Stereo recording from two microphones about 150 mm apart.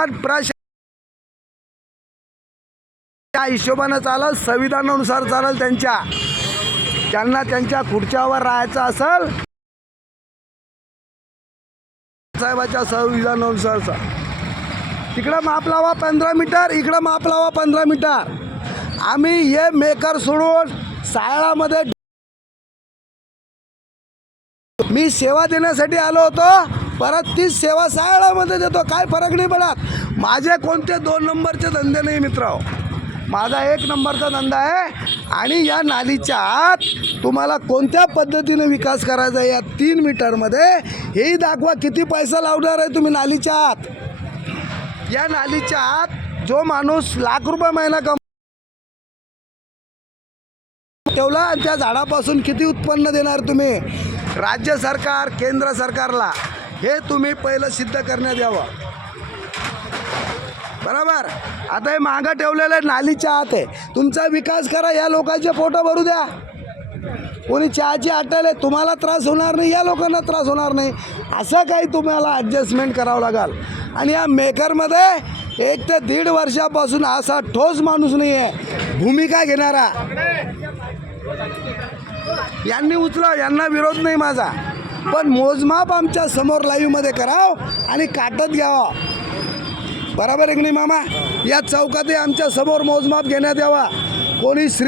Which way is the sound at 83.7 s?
20° left (ahead or behind).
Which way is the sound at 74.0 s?
40° left (ahead or behind).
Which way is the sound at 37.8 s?
50° left (ahead or behind).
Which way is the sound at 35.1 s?
25° left (ahead or behind).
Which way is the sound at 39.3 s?
70° left (ahead or behind).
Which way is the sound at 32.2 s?
15° right (ahead or behind).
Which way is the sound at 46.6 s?
5° left (ahead or behind).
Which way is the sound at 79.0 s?
70° left (ahead or behind).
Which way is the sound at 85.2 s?
35° left (ahead or behind).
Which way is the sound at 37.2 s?
25° left (ahead or behind).